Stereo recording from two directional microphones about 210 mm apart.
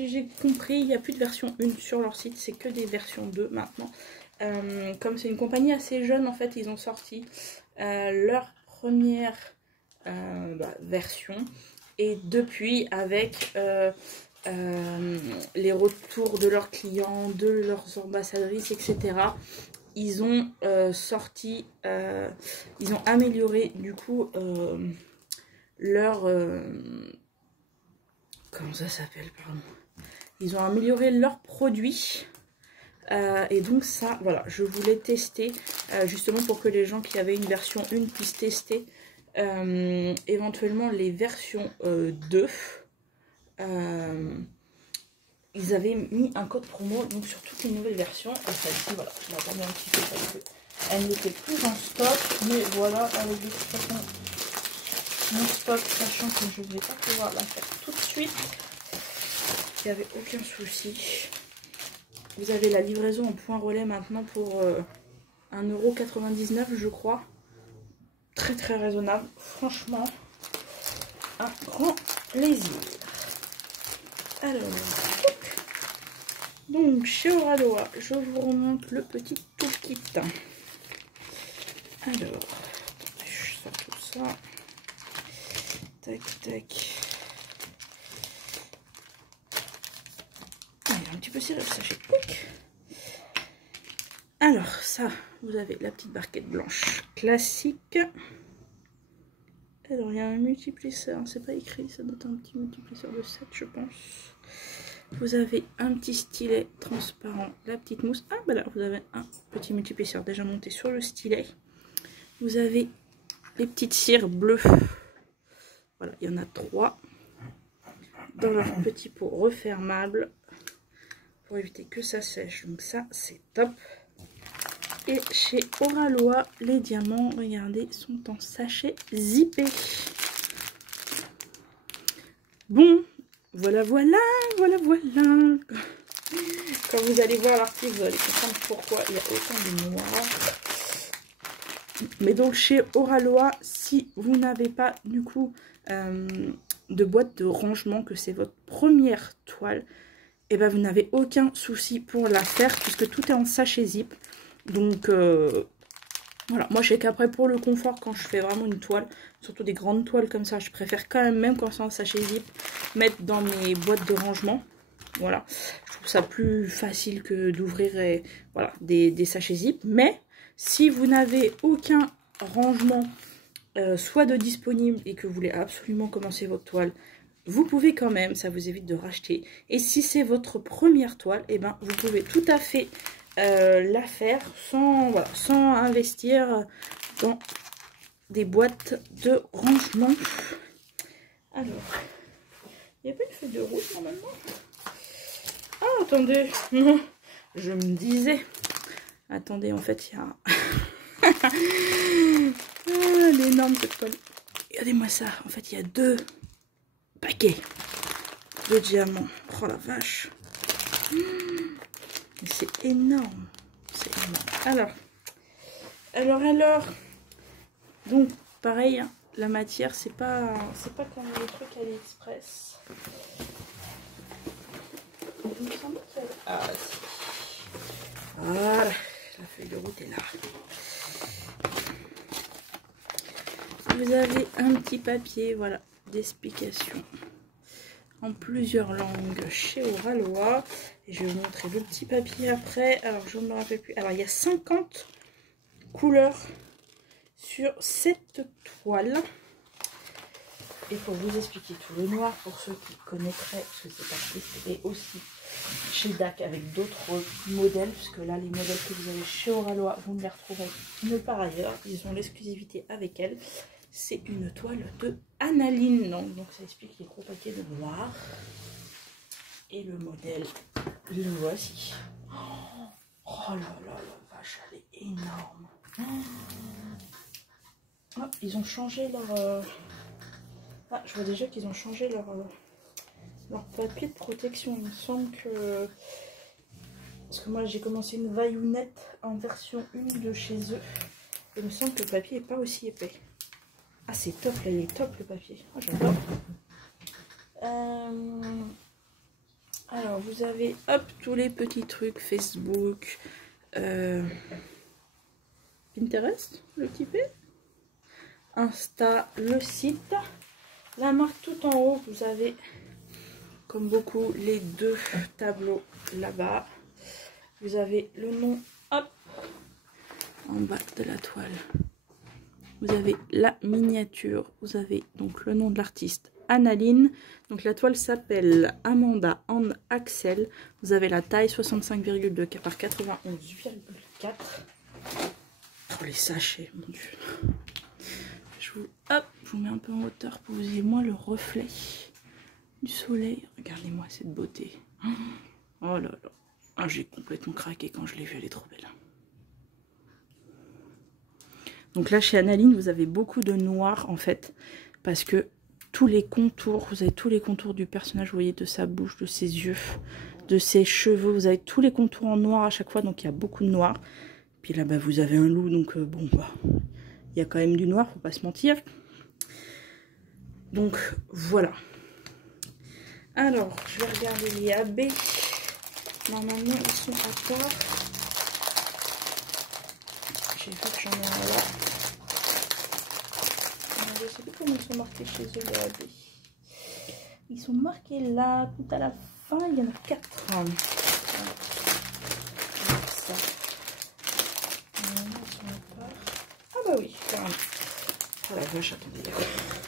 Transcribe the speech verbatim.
J'ai compris, il n'y a plus de version un sur leur site, c'est que des versions deux maintenant. Euh, comme c'est une compagnie assez jeune, en fait, ils ont sorti euh, leur première euh, bah, version. Et depuis, avec euh, euh, les retours de leurs clients, de leurs ambassadrices, et cetera, ils ont euh, sorti, euh, ils ont amélioré du coup euh, leur... Euh, comment ça s'appelle, pardon. Ils ont amélioré leurs produits. Euh, et donc ça, voilà, je voulais tester, euh, justement pour que les gens qui avaient une version un puissent tester euh, éventuellement les versions euh, deux. Euh, ils avaient mis un code promo donc sur toutes les nouvelles versions. Et celle-ci, voilà, je l'attendais un petit peu parce qu'elle n'était plus en stock. Mais voilà, avec de toute façon, mon stock, sachant que je ne vais pas pouvoir la faire tout de suite. Il n'y avait aucun souci. Vous avez la livraison en point relais maintenant pour euh, un euro quatre-vingt-dix-neuf je crois. Très très raisonnable. Franchement, un grand plaisir. Alors, donc chez Oraloa, je vous remonte le petit toolkit. Alors, je sors tout ça. Tac tac. Un petit peu serré le sachet. Alors ça, vous avez la petite barquette blanche classique. Alors il y a un multiplisseur, c'est pas écrit, ça doit être un petit multiplisseur de sept je pense. Vous avez un petit stylet transparent, la petite mousse. Ah bah là vous avez un petit multiplisseur déjà monté sur le stylet. Vous avez les petites cires bleues. Voilà, il y en a trois dans leur petit pot refermable. Pour éviter que ça sèche, donc ça c'est top. Et chez Oraloa, les diamants, regardez, sont en sachet zippé. Bon, voilà voilà, voilà voilà. Quand vous allez voir l'article, vous allez comprendre pourquoi il y a autant de noir. Mais donc chez Oraloa, si vous n'avez pas du coup euh, de boîte de rangement, que c'est votre première toile, et ben vous n'avez aucun souci pour la faire puisque tout est en sachet zip. Donc euh, voilà, moi je sais qu'après pour le confort, quand je fais vraiment une toile, surtout des grandes toiles comme ça, je préfère quand même, même quand c'est en sachet zip, mettre dans mes boîtes de rangement. Voilà, je trouve ça plus facile que d'ouvrir voilà, des, des sachets zip. Mais si vous n'avez aucun rangement euh, soit de disponible et que vous voulez absolument commencer votre toile, vous pouvez quand même, ça vous évite de racheter. Et si c'est votre première toile, et eh ben vous pouvez tout à fait euh, la faire sans, voilà, sans investir dans des boîtes de rangement. Alors, il n'y a pas une feuille de route normalement? Ah, attendez, je me disais. Attendez, en fait, il y a ah, l'énorme cette toile. Regardez-moi ça, en fait, il y a deux paquet de diamants. Oh la vache. Mmh. C'est énorme. C'est énorme. Alors, alors, alors. Donc, pareil, hein, la matière, c'est pas, c'est pas comme les trucs AliExpress. Il me semble qu'il y a... Ah, si. Voilà, la feuille de route est là. Vous avez un petit papier, voilà, d'explication en plusieurs langues chez Oraloa. Et je vais vous montrer le petit papier après. Alors, je ne me rappelle plus. Alors, il y a cinquante couleurs sur cette toile. Et pour vous expliquer tout le noir, pour ceux qui connaîtraient, parce que c'est artiste, et aussi chez D A C avec d'autres modèles, puisque là, les modèles que vous avez chez Oraloa, vous ne les retrouverez nulle part ailleurs. Ils ont l'exclusivité avec elle. C'est une toile de analine. Donc, donc ça explique les gros paquets de noir. Et le modèle, le voici. Oh là là, la vache, elle est énorme. Oh, ils ont changé leur... Euh... Ah, je vois déjà qu'ils ont changé leur, euh, leur papier de protection. Il me semble que... Parce que moi, j'ai commencé une vaillounette en version une de chez eux. Il me semble que le papier n'est pas aussi épais. Ah, c'est top, là, il est top le papier. Oh, j'adore. Euh... Alors, vous avez, hop, tous les petits trucs Facebook, euh... Pinterest, le petit P, Insta, le site, la marque tout en haut. Vous avez, comme beaucoup, les deux tableaux là-bas. Vous avez le nom, hop, en bas de la toile. Vous avez la miniature, vous avez donc le nom de l'artiste, Analine. Donc la toile s'appelle Amanda and Axel. Vous avez la taille soixante-cinq virgule deux par quatre-vingt-onze virgule quatre. Oh les sachets, mon dieu. Je vous, hop, je vous mets un peu en hauteur pour que vous ayez moins le reflet du soleil. Regardez-moi cette beauté. Oh là là. Ah, j'ai complètement craqué quand je l'ai vue, elle est trop belle. Donc là, chez Analine, vous avez beaucoup de noir, en fait, parce que tous les contours, vous avez tous les contours du personnage, vous voyez, de sa bouche, de ses yeux, de ses cheveux, vous avez tous les contours en noir à chaque fois, donc il y a beaucoup de noir. Puis là, bah, vous avez un loup, donc euh, bon, bah, il y a quand même du noir, faut pas se mentir. Donc, voilà. Alors, je vais regarder les A B. Normalement, ils sont à part. J'ai vu que j'en ai un là. Je ne sais plus comment ils sont marqués chez eux, les A B. Ils sont marqués là, tout à la fin, il y en a quatre. Voilà. Ça. Ah bah oui, carrément. Ah la vache, attendez.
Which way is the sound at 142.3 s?
50° right (ahead or behind).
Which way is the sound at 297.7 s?
25° right (ahead or behind).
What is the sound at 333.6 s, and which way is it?
Speech, 25° right (ahead or behind).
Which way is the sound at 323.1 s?
50° right (ahead or behind).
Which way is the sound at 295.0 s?
40° right (ahead or behind).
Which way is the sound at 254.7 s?
25° right (ahead or behind).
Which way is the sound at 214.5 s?
10° right (ahead or behind).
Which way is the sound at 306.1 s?
50° right (ahead or behind).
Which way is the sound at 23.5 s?
50° right (ahead or behind).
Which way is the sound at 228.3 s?
40° right (ahead or behind).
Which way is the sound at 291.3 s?
10° right (ahead or behind).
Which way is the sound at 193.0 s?
45° right (ahead or behind).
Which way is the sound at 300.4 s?
45° right (ahead or behind).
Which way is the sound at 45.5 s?
50° right (ahead or behind).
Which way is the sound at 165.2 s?
50° right (ahead or behind).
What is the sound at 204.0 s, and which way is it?
Speech, 50° right (ahead or behind).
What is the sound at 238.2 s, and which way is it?
Speech, 50° right (ahead or behind).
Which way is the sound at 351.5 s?
50° right (ahead or behind).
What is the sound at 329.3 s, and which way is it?
Speech, 50° right (ahead or behind).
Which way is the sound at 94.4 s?
50° right (ahead or behind).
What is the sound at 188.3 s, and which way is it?
Speech, 50° right (ahead or behind).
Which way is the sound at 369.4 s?
50° right (ahead or behind).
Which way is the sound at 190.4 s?
55° right (ahead or behind).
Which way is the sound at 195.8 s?
45° right (ahead or behind).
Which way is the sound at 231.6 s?
25° right (ahead or behind).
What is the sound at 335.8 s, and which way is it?
Speech, 50° right (ahead or behind).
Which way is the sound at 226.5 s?
25° right (ahead or behind).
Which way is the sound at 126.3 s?
50° right (ahead or behind).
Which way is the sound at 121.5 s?
50° right (ahead or behind).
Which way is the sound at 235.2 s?
50° right (ahead or behind).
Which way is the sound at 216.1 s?
40° right (ahead or behind).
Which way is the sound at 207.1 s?
50° right (ahead or behind).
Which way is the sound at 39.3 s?
50° right (ahead or behind).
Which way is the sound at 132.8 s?
45° right (ahead or behind).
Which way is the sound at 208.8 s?
50° right (ahead or behind).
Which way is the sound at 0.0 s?
50° right (ahead or behind).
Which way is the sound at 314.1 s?
50° right (ahead or behind).